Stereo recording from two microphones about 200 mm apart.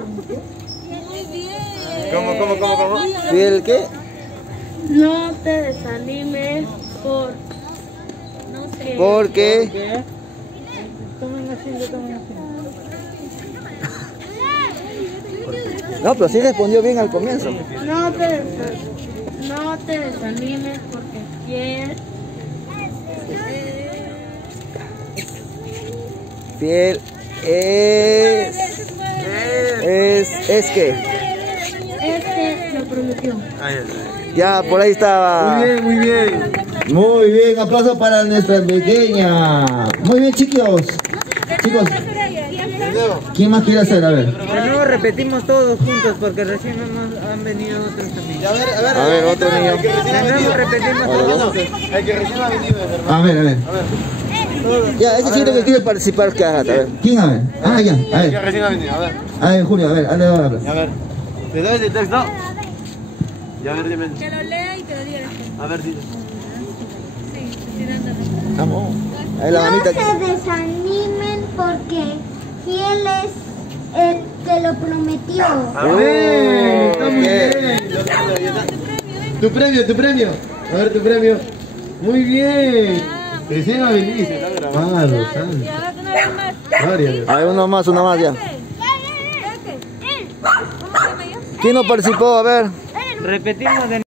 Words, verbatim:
¿Cómo, cómo, cómo, cómo? ¿Fiel qué? No te desanimes por... No sé. ¿Por qué? ¿Por qué? Tomen así, tomen así. No, pero sí respondió bien al comienzo. No te, no te desanimes porque fiel... Fiel es... Es... ¿Es qué? Es que lo prometió. Ya, por ahí estaba. Muy bien, muy bien. Muy bien, aplauso para nuestra pequeña. Muy bien, chicos. Chicos. ¿Quién más quiere hacer? A ver. De nuevo repetimos todos juntos porque recién nos han venido otros también. A ver, a ver, a ver, otro niño. De nuevo repetimos todos juntos. El que recién ha venido, hermano. A ver, a ver. A ver. Ya, ese chico que quiere participar, que haga, a ver. ¿Quién? A ver. Ah, ya, a ver. El que recién ha venido, a ver. A ver, Julio, a ver, a ver, a ver. A ver. ¿Le doy el texto? Ya, a ver, dime. Que lo lea y que lo diga. A ver, dile. Sí, tirando. Vamos. Ahí la mamita. No se desanimen porque fiel es el que lo prometió. ¡Amén! Está muy bien. Tu premio, tu premio. A ver, tu premio. Muy bien. Recién ha venido, se está grabando. A ver, uno más, uno más ya. ¿Quién no participó? A ver. Repetimos de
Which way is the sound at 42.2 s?
45° right (ahead or behind).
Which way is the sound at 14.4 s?
60° right (ahead or behind).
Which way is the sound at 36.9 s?
35° right (ahead or behind).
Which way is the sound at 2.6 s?
30° right (ahead or behind).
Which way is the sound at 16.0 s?
10° right (ahead or behind).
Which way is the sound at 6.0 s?
10° left (ahead or behind).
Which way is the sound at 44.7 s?
55° right (ahead or behind).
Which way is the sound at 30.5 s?
10° right (ahead or behind).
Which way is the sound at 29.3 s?
15° right (ahead or behind).